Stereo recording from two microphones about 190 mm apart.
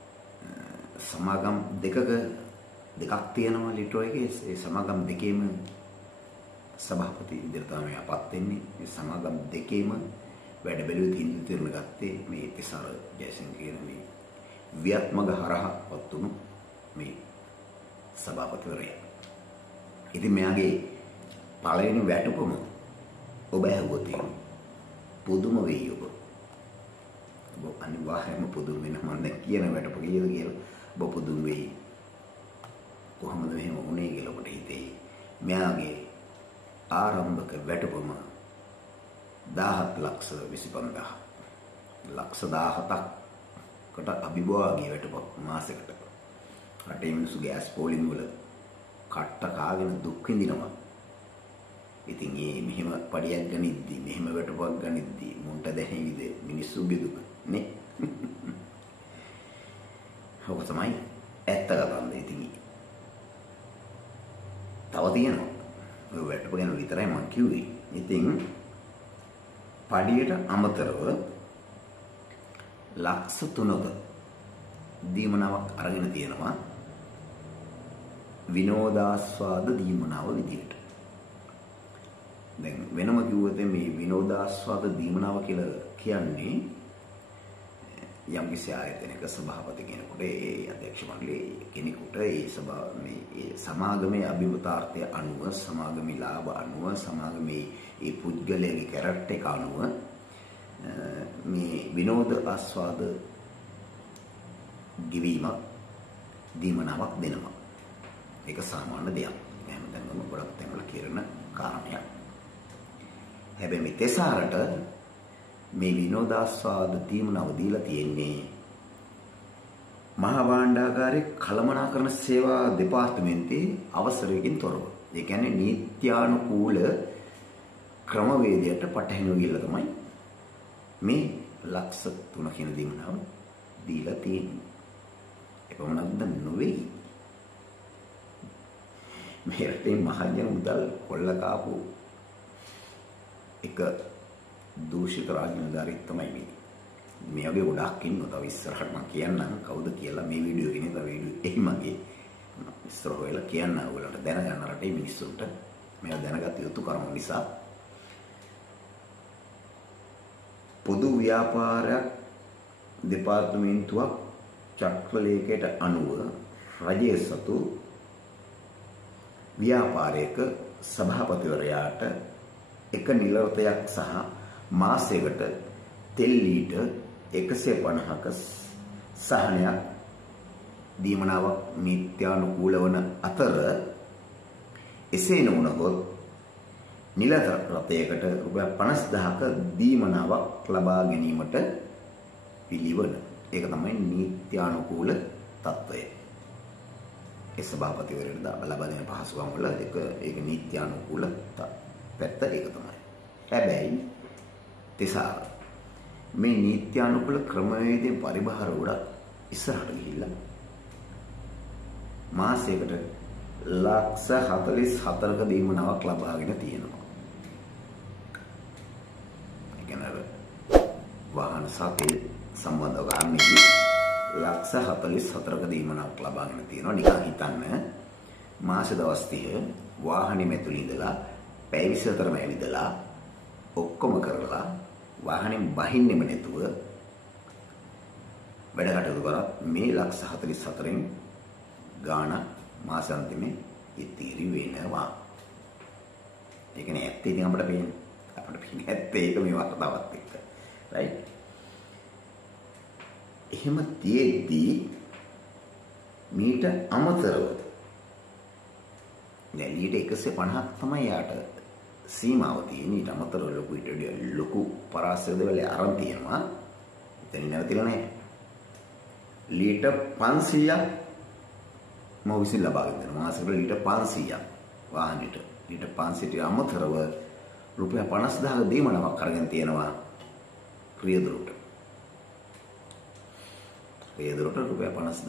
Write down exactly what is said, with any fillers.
සමාගම් දෙකක දෙකක් තියෙනවා ලිට්‍රෝ එකේ. ඒ සමාගම් දෙකේම සභාපති විදිහට තමයි අපත් වෙන්නේ. මේ සමාගම් දෙකේම වැඩ බැලුවේ තීන්දුව తీරන ගත්තේ මේ තිසර ජයසිංහ කියන මේ ව්‍යාත්මක හරහා වත්තුණු මේ සභාපතිවරයා. ඉතින් මෙයාගේ පළවෙනි වැටුපම ඔබ ඇහුවොත් පුදුම වෙයි ඔබ. ඔබ අනිවාර්යයෙන්ම පුදුම වෙන මම දැන් කියන වැටුප කීයද කියලා ඔබ පුදුම වෙයි. කොහොමද මෙහෙම වුනේ කියලා ඔබට හිතෙයි. මෙයාගේ ආරම්භක වැටුපම දහහක් ලක්ෂ විසි පන්දාහ ලක්ෂ දහහතකට අභිභවාගේ වැටුපක් මාසෙකට. රටේ මිනිස්සු ගෑස් පෝලිම් වල කට්ට කාගෙන දුක් විඳිනවා. ඉතින් මේ මෙහෙම පඩියක් ගනිද්දි මෙහෙම වැටුපක් ගනිද්දි මුන්ට දැනෙවිද මිනිස්සුගේ දුක නේ? ඔක තමයි ඇත්ත කතාව. ඉතින් තව තියෙනවා ඔය වැටුප ගැන විතරයි මම කිව්වේ. ඉතින් පඩියට අමතරව ලක්ෂ තුනක දීමනාවක් අරගෙන තියෙනවා විනෝදාස්වාද දීමනාව විදියට. දැන් වෙනම කිව්වොත් මේ විනෝදාස්වාද දීමනාව කියලා කියන්නේ යම් කිසි ආයතනයක සභාපති කෙනෙකුට ඒ අධ්‍යක්ෂ මණ්ඩලයේ කෙනෙකුට ඒ සභා මේ ඒ සමාගමේ අභිමතාර්ථය අනුව සමාගමේ ලාභ අනුව සමාගමේ ඒ පුද්ගලයාගේ කැරක්ටර් එක අනුව මේ විනෝද ආස්වාද ගෙවීමක් දීමනාවක් දෙනවා. ඒක සාමාන්‍ය දෙයක්. හැමදැනම ගොඩක් තැන්වල කරන කාරණයක්. හැබැයි මේ තෙසාරට මේ විනෝදාස්වාද දීමනාව දීලා තියෙන්නේ මහා භාණ්ඩාගාරයේ කළමනාකරණ සේවා දෙපාර්තමේන්තයේ අවසරයකින් තොරව. ඒ කියන්නේ නීත්‍යානුකූල ක්‍රමවේදයට පටහැනිව ගිහලා තමයි මේ ලක්ෂ තුන කියන දීමනාව දීලා තියෙන්නේ. එපමණක්ද නොවේ. මේ රටේ මහජන මුදල් කොල්ල කාපු එක දූෂිත රාජ්‍යනිලධාරියෙක් තමයි මේ. මේ වගේ ගොඩක් ඉන්නවා. තව ඉස්සරහට මම කියන්නම් කවුද කියලා මේ වීඩියෝ එකේ තව වීඩියෝ එහි මගේ ඉස්සර හොයලා කියන්න ඕගොල්ලන්ට දැනගන්න රටේ මිනිස්සුන්ට මේවා දැනගත යුතු කරුණු නිසා පොදු ව්‍යාපාරයක් දෙපාර්තමේන්තුවක් චක්‍රලේඛයට අනුව රජයේ සතු ව්‍යාපාරයක සභාපතිවරයාට එක නිලවතයක් සහ මාසයකට තෙල් ලීටර් එකසිය පනහක සහනයක් දීමනාවක් නීත්‍යානුකූල වන අතර එසේ නොවුනහොත් නිල රථයකට රුපියල් පනස් දහසක දීමනාවක් ලබා ගැනීමට පිළිවන. ඒක තමයි නීත්‍යානුකූල තත්ත්වය. ඒ සභාපතිවරයාට ලබා දෙන පහසුකම් වල එක ඒක නීත්‍යානුකූල පැත්ත ඒක තමයි. හැබැයි තිසාර මේ නීත්‍යානුකූල ක්‍රමවේදයෙන් පරිබාහිර උඩ ඉස්සරහට ගිහිල්ලා මාසයකට ලක්ෂ හතළිස් හතරක දීමනාවක් ලබාගෙන තියෙනවා. ඒ කියන්නේ වාහන සාපේ සම්බන්ධව ගන්නේ ලක්ෂ හතළිස් හතරක දීමනාවක් ලබාගෙන තියෙනවා. නිකන් හිතන්න මාස දවස් තිහ වාහනේ මෙතුළු ඉඳලා පැය විසිහතරම ඇවිදලා ඔක්කොම කරලා වාහනෙන් බහින්නෙම නැතුව වැඩ කටයුතු කරා මේ ලක්ෂ හතළිස් හතරෙන් ගාණ මාසාන්තිමේ ඉතිරි වෙනවා. ඒක නේ ඇත්තේ. ඉතින් අපිට පේන්නේ අපිට පේන්නේ ඇත්තේ ඒක මේ වර්තාවත් එක්ක. රයිට්. එහෙම තියෙද්දී මීට අමතරව දැන් ඊට එකසිය පනහක් තමයි යාට සීමාව තියෙන්නේ. ඊට අමතරව ලොකු ඊට ලොකු පරාසය දෙවලේ අරන් තියෙනවා. එතන නැවතිලා නැහැ. ලීටර් පන්සීයක් මම විසින් ලබාගෙන දෙනවා. මාසෙකට ලීටර් පන්සීයක් වාහනේට. ලීටර් පන්සීයට අමතරව රුපියල් පනස් දහසක දීමනාවක් අරගෙන තියෙනවා රියදුරට. රියදුරට රුපියල් පනස්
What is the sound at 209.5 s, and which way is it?
Speech, 15° left (ahead or behind).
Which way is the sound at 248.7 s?
10° left (ahead or behind).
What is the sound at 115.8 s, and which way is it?
A man's voice, 10° left (ahead or behind).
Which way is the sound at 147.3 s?
10° left (ahead or behind).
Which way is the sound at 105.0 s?
10° left (ahead or behind).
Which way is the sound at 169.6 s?
15° left (ahead or behind).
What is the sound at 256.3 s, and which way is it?
Speech, 15° left (ahead or behind).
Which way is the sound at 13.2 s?
10° left (ahead or behind).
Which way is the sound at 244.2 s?
15° left (ahead or behind).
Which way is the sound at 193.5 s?
10° left (ahead or behind).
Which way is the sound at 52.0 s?
10° left (ahead or behind).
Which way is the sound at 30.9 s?
10° left (ahead or behind).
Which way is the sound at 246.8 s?
10° left (ahead or behind).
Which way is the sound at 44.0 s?
10° left (ahead or behind).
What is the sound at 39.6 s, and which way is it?
Speech, 10° left (ahead or behind).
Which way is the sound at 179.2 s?
15° left (ahead or behind).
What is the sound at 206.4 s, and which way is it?
Speech, 15° left (ahead or behind).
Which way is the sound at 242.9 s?
10° left (ahead or behind).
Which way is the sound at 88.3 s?
10° left (ahead or behind).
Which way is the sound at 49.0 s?
10° left (ahead or behind).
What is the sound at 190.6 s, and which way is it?
Speech, 15° left (ahead or behind).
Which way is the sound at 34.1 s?
10° left (ahead or behind).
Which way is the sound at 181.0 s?
15° left (ahead or behind).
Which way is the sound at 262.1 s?
15° left (ahead or behind).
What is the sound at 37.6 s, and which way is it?
Speech, 10° left (ahead or behind).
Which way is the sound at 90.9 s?
10° left (ahead or behind).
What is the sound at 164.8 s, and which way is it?
Speech, 20° left (ahead or behind).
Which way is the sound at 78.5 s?
10° left (ahead or behind).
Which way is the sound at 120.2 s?
10° left (ahead or behind).